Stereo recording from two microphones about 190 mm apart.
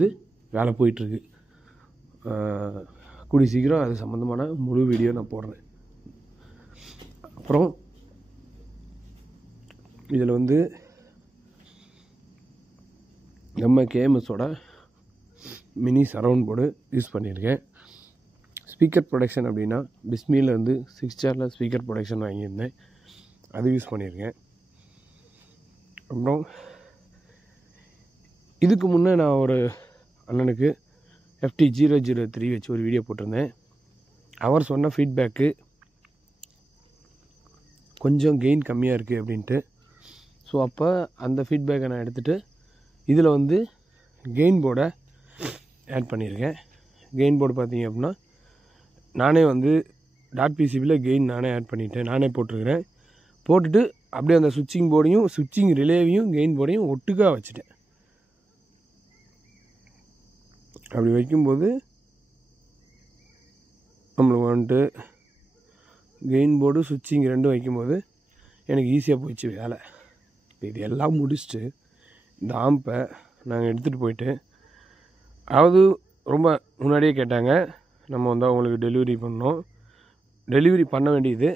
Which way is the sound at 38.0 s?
Centre (ahead or behind).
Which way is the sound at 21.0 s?
20° left (ahead or behind).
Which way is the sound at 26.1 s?
5° right (ahead or behind).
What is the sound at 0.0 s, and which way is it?
Speech, 5° right (ahead or behind).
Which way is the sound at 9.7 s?
5° right (ahead or behind).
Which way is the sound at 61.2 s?
10° right (ahead or behind).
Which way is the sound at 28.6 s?
Centre (ahead or behind).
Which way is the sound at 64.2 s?
10° right (ahead or behind).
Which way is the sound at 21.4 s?
5° left (ahead or behind).